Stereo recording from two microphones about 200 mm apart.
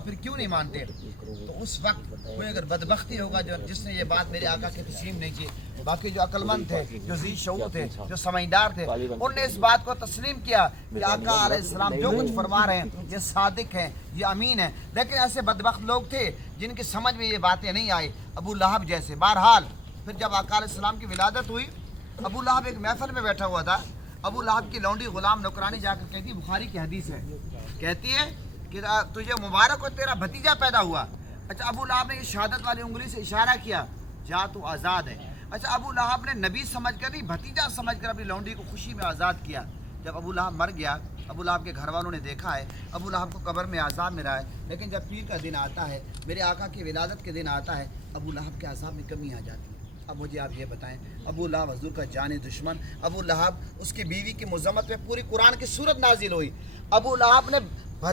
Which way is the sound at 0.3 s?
55° left (ahead or behind).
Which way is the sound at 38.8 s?
5° right (ahead or behind).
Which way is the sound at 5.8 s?
25° left (ahead or behind).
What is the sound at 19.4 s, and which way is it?
A man's voice, 5° right (ahead or behind).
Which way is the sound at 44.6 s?
30° right (ahead or behind).